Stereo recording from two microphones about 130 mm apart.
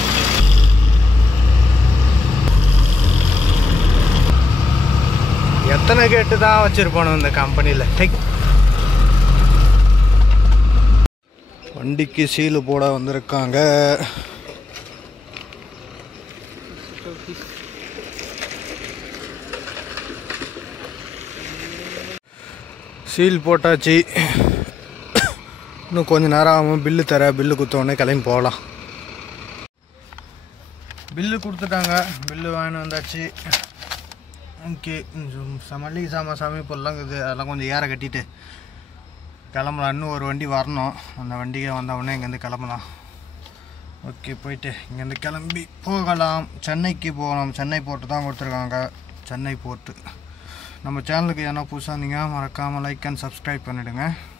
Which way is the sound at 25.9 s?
5° left (ahead or behind).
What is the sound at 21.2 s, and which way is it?
Vehicle, 65° right (ahead or behind).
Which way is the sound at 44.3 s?
5° left (ahead or behind).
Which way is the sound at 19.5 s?
15° right (ahead or behind).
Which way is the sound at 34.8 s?
5° left (ahead or behind).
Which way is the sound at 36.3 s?
10° left (ahead or behind).